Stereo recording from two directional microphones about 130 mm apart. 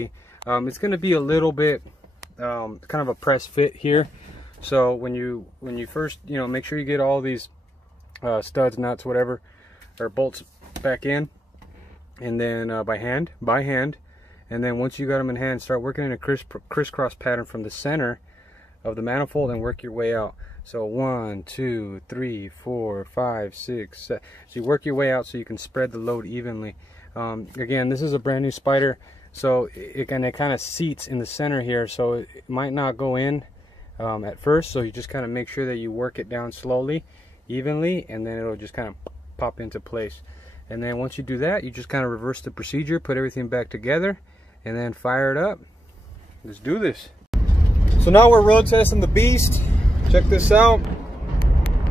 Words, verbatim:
Um, it's going to be a little bit um, kind of a press fit here. So when you when you first, you know, make sure you get all these uh, studs, nuts, whatever, or bolts back in, and then uh, by hand, by hand, and then once you got them in hand, start working in a criss crisscross pattern from the center of the manifold and work your way out. So one, two, three, four, five, six, seven. So you work your way out so you can spread the load evenly. Um, again, this is a brand new Spyder, so it, and it kind of seats in the center here, so it might not go in um, at first. So you just kind of make sure that you work it down slowly, evenly, and then it'll just kind of pop into place. And then once you do that, you just kind of reverse the procedure, put everything back together, and then fire it up. Let's do this. So now we're road testing the beast. Check this out.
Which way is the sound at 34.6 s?
50° left (ahead or behind).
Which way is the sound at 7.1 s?
15° left (ahead or behind).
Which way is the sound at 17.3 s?
15° left (ahead or behind).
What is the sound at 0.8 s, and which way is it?
Speech, 30° left (ahead or behind).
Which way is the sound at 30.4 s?
50° left (ahead or behind).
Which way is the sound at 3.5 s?
45° left (ahead or behind).